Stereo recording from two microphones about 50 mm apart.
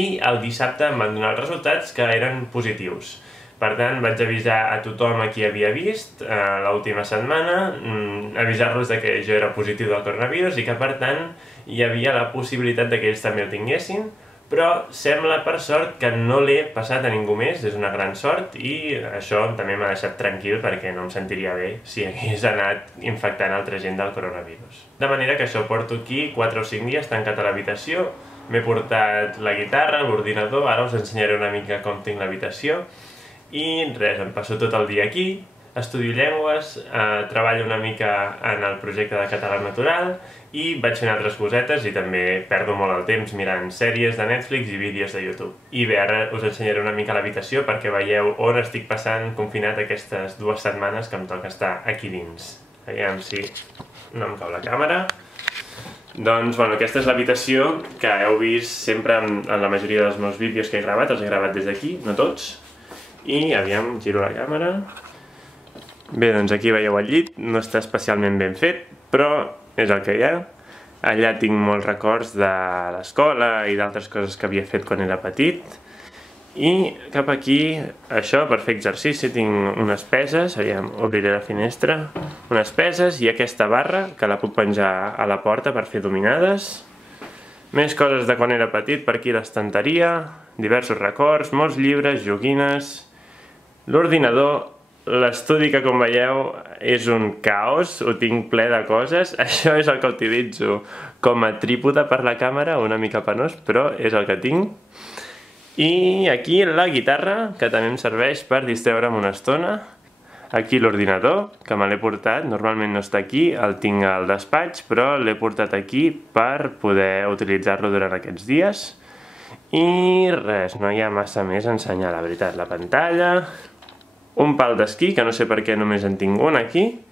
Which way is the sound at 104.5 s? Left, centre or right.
Centre.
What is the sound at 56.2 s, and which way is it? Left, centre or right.
Speech, centre.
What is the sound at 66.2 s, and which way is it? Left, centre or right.
Speech, centre.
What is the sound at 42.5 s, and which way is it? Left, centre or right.
Speech, centre.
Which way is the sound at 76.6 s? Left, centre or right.
Centre.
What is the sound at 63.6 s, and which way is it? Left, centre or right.
Speech, centre.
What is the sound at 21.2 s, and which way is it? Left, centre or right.
Speech, centre.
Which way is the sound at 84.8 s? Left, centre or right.
Centre.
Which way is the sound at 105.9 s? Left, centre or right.
Centre.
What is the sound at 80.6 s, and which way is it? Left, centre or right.
Speech, right.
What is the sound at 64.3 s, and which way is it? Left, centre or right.
Speech, centre.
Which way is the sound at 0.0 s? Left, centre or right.
Centre.